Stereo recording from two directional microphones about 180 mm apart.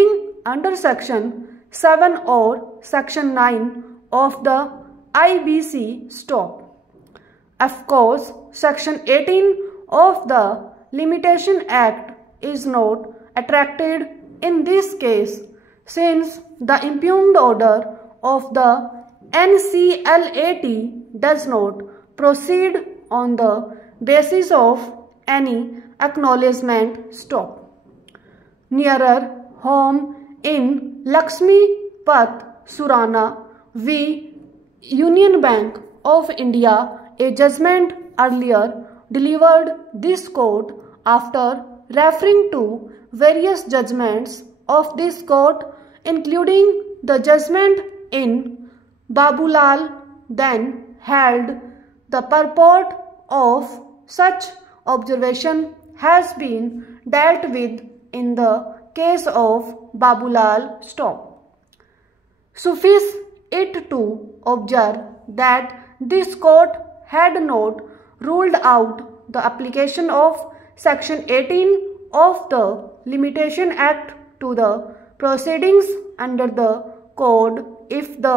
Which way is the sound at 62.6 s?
15° right (ahead or behind).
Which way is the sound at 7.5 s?
15° right (ahead or behind).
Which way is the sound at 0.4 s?
15° right (ahead or behind).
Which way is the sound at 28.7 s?
15° right (ahead or behind).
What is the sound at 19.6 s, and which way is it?
A woman's voice, 15° right (ahead or behind).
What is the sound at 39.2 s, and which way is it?
A woman's voice, 20° right (ahead or behind).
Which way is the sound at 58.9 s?
15° right (ahead or behind).